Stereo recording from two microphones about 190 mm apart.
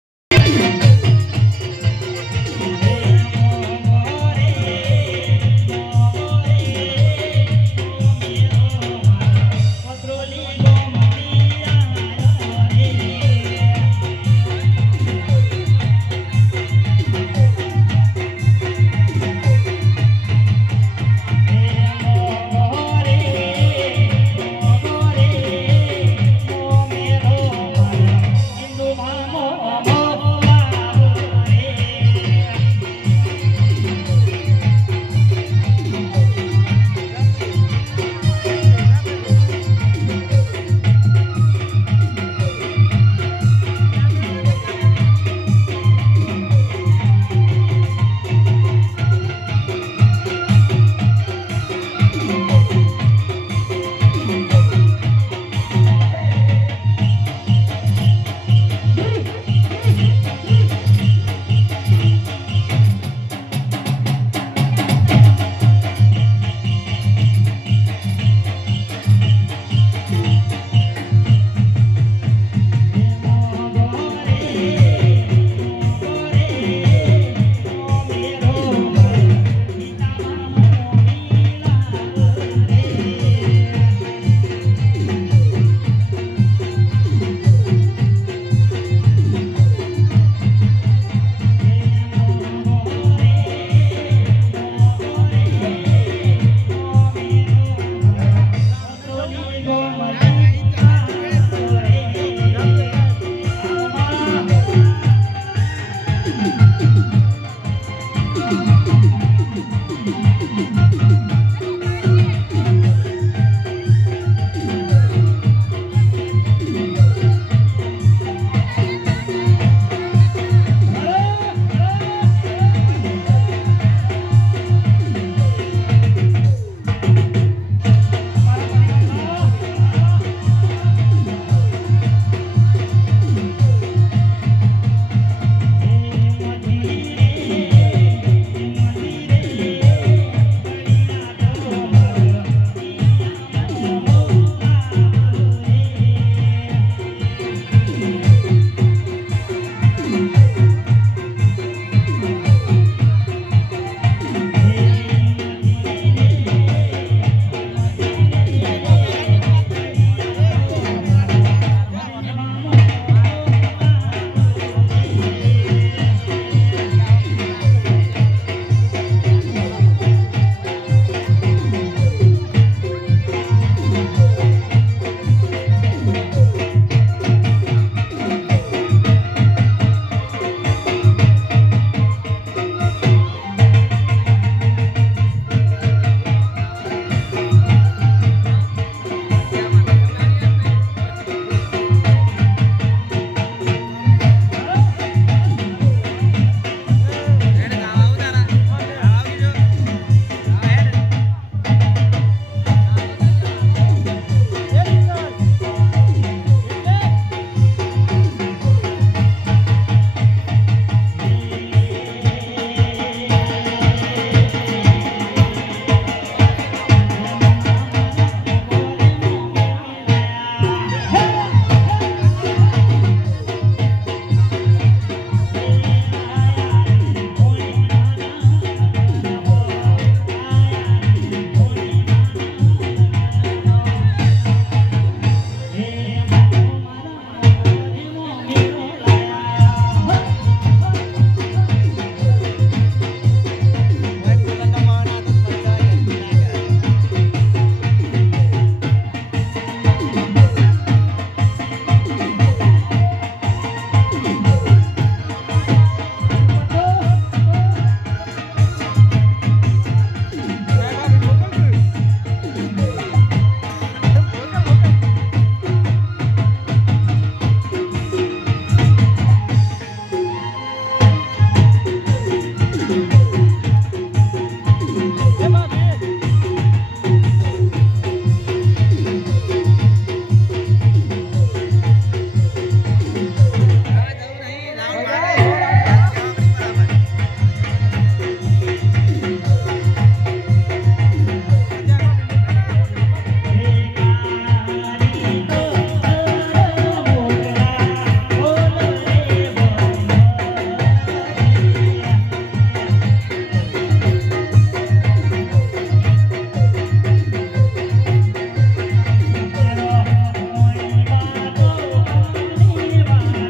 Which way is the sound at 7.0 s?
50° left (ahead or behind).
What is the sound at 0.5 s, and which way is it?
Music, 45° left (ahead or behind).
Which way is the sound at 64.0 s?
35° left (ahead or behind).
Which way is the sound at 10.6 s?
35° left (ahead or behind).